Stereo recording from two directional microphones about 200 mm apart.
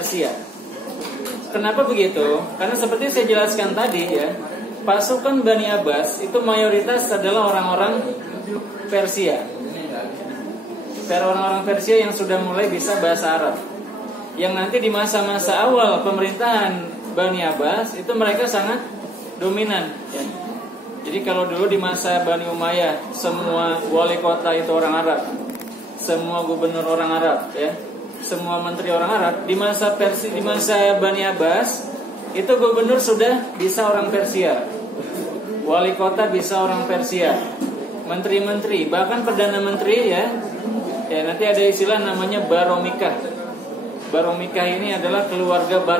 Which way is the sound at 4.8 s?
5° left (ahead or behind).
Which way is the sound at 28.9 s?
5° left (ahead or behind).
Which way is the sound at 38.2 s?
5° left (ahead or behind).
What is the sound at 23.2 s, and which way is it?
Speech, 5° left (ahead or behind).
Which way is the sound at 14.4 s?
5° left (ahead or behind).